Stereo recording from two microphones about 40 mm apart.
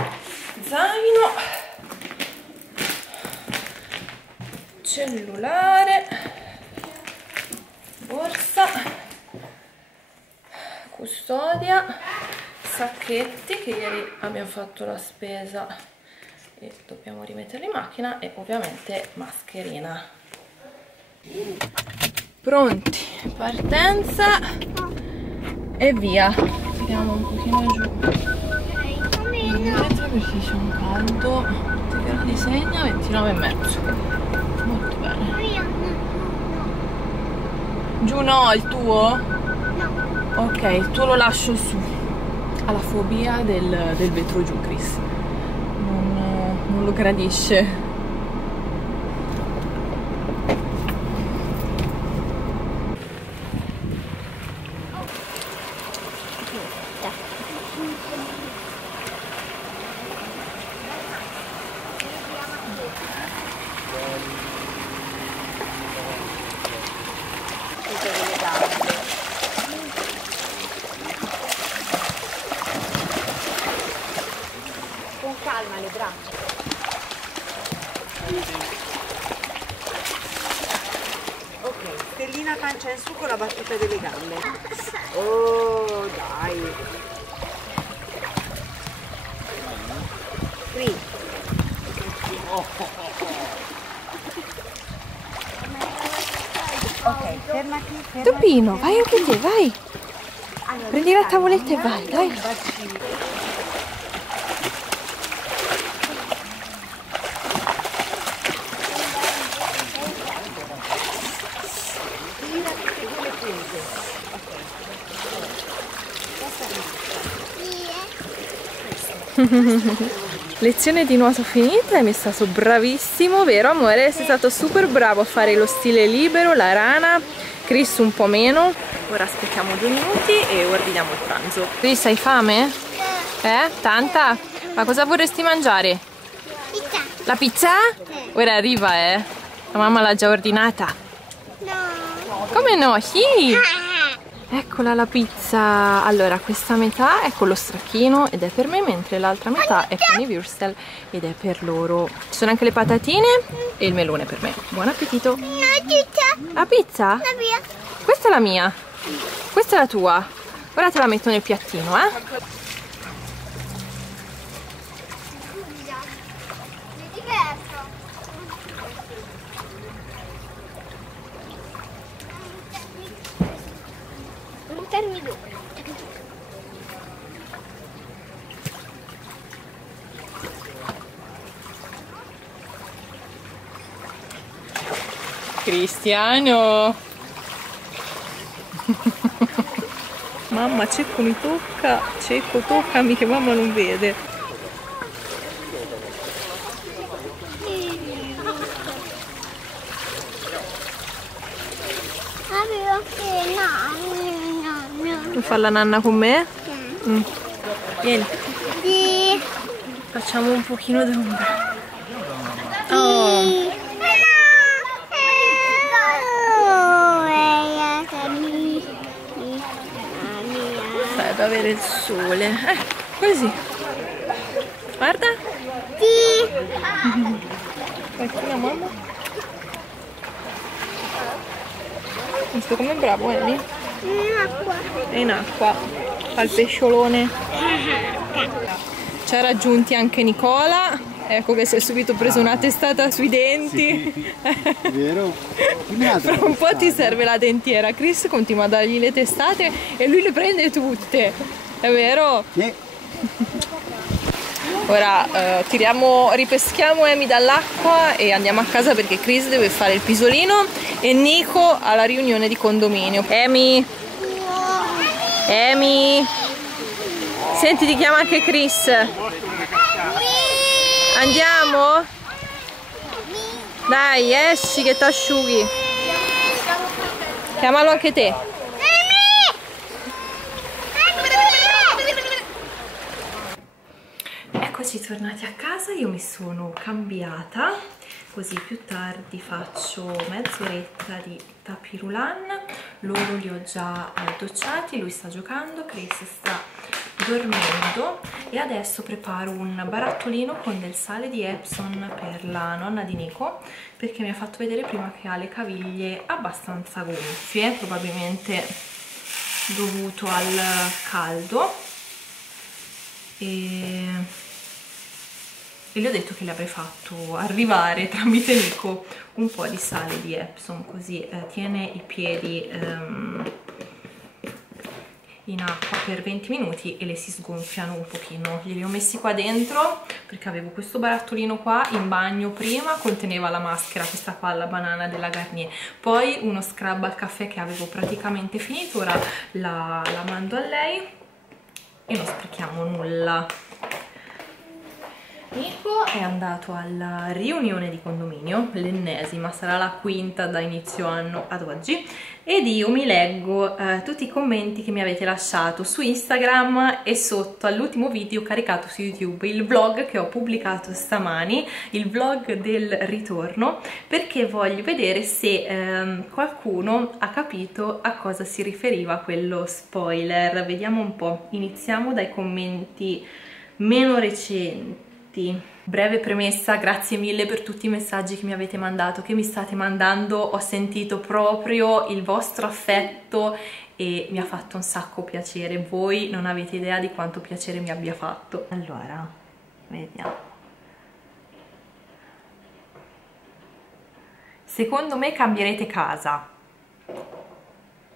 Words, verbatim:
zaino, cellulare, borsa, custodia, sacchetti, che ieri abbiamo fatto la spesa e dobbiamo rimetterli in macchina, e ovviamente mascherina. Pronti, partenza e via. Tiriamo un pochino giù il metro perché c'è un caldo. Quanti gradi segna? ventinove e mezzo. Molto bene. Giù no, il tuo? No. Ok, il tuo lo lascio su. Ha la fobia del, del vetro giù, Chris. Non, non lo gradisce. Con calma le braccia. Ok, stellina pancia in su con la battuta delle gambe. Oh, dai. Qui. Ok, fermati, fermati. Topino, vai anche te, vai. Allora, prendi la tavoletta e vai, dai. Lezione di nuoto finita, mi è stato bravissimo, vero amore? Sei stato super bravo a fare lo stile libero, la rana, Chris un po' meno. Ora aspettiamo due minuti e ordiniamo il pranzo. Chris, hai fame? Eh? Tanta? Ma cosa vorresti mangiare? Pizza. La pizza? Ora arriva, eh? La mamma l'ha già ordinata. No. Come no? Sì! Eccola la pizza. Allora, questa metà è con lo stracchino ed è per me, mentre l'altra metà è con i würstel ed è per loro. Ci sono anche le patatine e il melone per me. Buon appetito. La pizza? La mia. Questa è la mia. Questa è la tua. Ora te la metto nel piattino, eh? Cristiano. Mamma, Cecco mi tocca. Cecco, toccami che mamma non vede. Vuoi fare la nanna con me? Sì. Mm. Vieni. Sì. Facciamo un pochino d'ombra. Oh. Stai da avere il sole. Eh, così. Guarda. Sì. Fai qui la mamma. Visto com'è bravo, Eli? In acqua. È in acqua. Fa il pesciolone. Ci ha raggiunti anche Nicola. Ecco che si è subito preso una testata sui denti. Sì, vero? Fra un po' ti serve la dentiera. Chris continua a dargli le testate e lui le prende tutte. È vero? Sì. Ora eh, tiriamo, ripeschiamo Amy dall'acqua e andiamo a casa perché Chris deve fare il pisolino e Nico alla riunione di condominio. Amy! Amy! Senti, ti chiama anche Chris. Andiamo? Dai, esci che ti asciughi. Chiamalo anche te. Eccoci tornati a casa, io mi sono cambiata, così più tardi faccio mezz'oretta di tapirulan. Loro li ho già docciati, lui sta giocando, Chris sta dormendo e adesso preparo un barattolino con del sale di Epsom per la nonna di Nico, perché mi ha fatto vedere prima che ha le caviglie abbastanza gonfie, probabilmente dovuto al caldo, e, e gli ho detto che le avrei fatto arrivare tramite Nico un po' di sale di Epsom, così eh, tiene i piedi ehm, in acqua per venti minuti e le si sgonfiano un pochino. Glieli ho messi qua dentro perché avevo questo barattolino qua in bagno. Prima conteneva la maschera, questa qua, la banana della Garnier, poi uno scrub al caffè che avevo praticamente finito, ora la, la mando a lei e non sprechiamo nulla. Nico è andato alla riunione di condominio, l'ennesima, sarà la quinta da inizio anno ad oggi, ed io mi leggo eh, tutti i commenti che mi avete lasciato su Instagram e sotto all'ultimo video caricato su YouTube, il vlog che ho pubblicato stamani, il vlog del ritorno, perché voglio vedere se ehm, qualcuno ha capito a cosa si riferiva quello spoiler. Vediamo un po', iniziamo dai commenti meno recenti. Breve premessa, grazie mille per tutti i messaggi che mi avete mandato, che mi state mandando, ho sentito proprio il vostro affetto e mi ha fatto un sacco piacere, voi non avete idea di quanto piacere mi abbia fatto. Allora, vediamo. Secondo me cambierete casa.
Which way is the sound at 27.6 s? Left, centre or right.
Right.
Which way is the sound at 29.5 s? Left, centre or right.
Right.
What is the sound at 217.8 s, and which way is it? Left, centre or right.
Child singing, centre.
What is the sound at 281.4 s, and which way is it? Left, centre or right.
Run, right.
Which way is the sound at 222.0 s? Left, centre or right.
Centre.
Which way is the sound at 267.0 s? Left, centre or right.
Left.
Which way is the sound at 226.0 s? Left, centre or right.
Centre.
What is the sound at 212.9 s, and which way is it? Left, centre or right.
Cat, centre.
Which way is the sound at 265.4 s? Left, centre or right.
Centre.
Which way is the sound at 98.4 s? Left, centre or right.
Centre.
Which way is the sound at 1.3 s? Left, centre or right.
Centre.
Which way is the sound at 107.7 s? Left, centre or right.
Centre.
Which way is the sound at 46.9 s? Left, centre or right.
Centre.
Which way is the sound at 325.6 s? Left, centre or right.
Centre.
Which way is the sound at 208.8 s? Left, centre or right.
Centre.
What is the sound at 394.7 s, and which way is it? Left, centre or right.
Speech, centre.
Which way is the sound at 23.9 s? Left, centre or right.
Right.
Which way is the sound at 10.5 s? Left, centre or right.
Centre.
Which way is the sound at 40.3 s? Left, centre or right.
Centre.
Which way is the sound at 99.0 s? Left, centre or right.
Left.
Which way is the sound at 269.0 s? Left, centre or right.
Centre.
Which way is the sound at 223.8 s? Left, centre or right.
Right.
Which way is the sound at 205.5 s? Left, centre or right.
Centre.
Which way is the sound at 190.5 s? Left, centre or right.
Centre.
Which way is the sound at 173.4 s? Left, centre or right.
Centre.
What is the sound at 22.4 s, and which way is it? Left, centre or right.
Speech, right.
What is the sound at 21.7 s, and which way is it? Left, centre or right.
Keys jangling, centre.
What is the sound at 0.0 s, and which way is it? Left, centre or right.
Dog, centre.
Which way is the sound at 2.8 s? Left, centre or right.
Centre.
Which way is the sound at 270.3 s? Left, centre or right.
Centre.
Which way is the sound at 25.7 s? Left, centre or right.
Right.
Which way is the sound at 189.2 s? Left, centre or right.
Centre.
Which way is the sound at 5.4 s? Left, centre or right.
Centre.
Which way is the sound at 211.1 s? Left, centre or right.
Centre.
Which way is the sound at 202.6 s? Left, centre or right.
Centre.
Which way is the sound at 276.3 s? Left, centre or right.
Centre.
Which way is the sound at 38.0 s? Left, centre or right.
Centre.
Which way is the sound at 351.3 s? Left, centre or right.
Centre.